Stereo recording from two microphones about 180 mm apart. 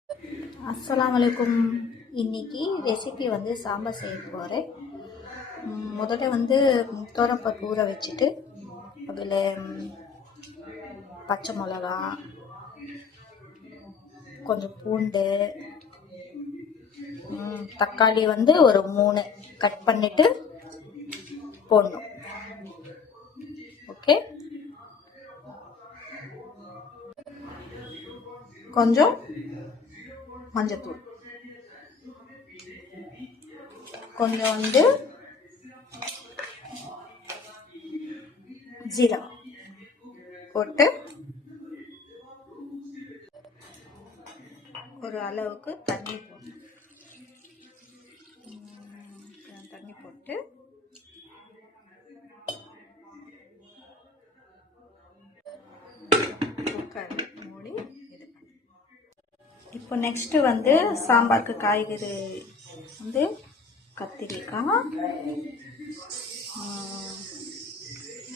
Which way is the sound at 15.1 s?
25° left (ahead or behind).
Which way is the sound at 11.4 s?
20° left (ahead or behind).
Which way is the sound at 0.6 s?
20° left (ahead or behind).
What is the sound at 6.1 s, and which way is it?
A woman's voice, 25° left (ahead or behind).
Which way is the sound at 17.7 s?
25° left (ahead or behind).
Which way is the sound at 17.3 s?
15° left (ahead or behind).